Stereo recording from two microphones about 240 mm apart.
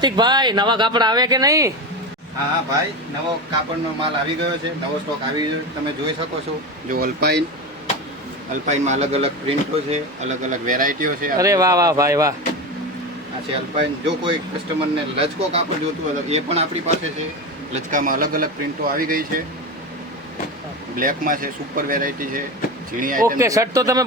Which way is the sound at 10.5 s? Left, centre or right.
Right.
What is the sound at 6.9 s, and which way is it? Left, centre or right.
Speech, right.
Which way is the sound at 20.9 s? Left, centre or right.
Right.